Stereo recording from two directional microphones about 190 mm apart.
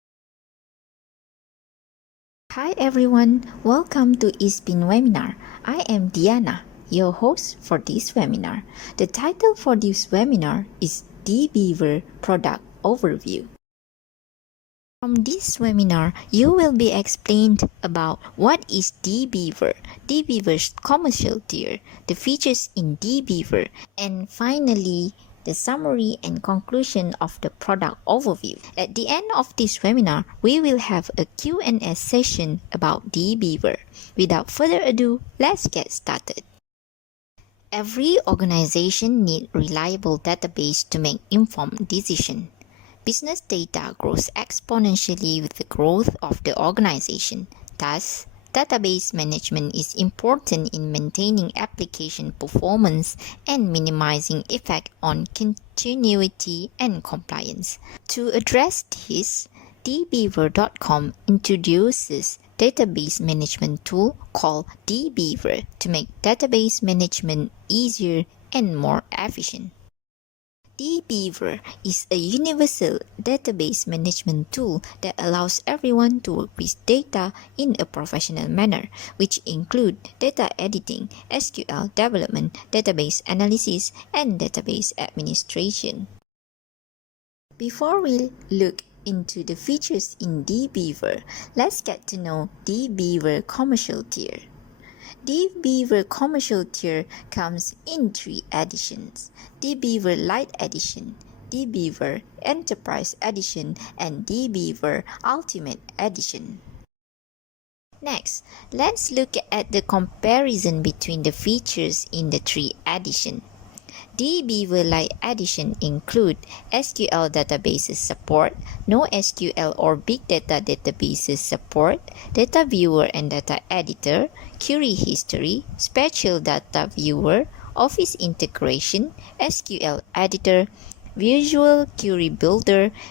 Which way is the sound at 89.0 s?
50° left (ahead or behind).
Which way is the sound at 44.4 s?
60° left (ahead or behind).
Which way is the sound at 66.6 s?
60° left (ahead or behind).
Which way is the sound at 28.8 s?
55° left (ahead or behind).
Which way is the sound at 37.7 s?
55° left (ahead or behind).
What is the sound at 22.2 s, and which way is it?
A woman's voice, 50° left (ahead or behind).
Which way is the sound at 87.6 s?
50° left (ahead or behind).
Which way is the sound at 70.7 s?
45° left (ahead or behind).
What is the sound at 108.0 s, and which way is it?
A woman's voice, 40° left (ahead or behind).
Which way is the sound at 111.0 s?
50° left (ahead or behind).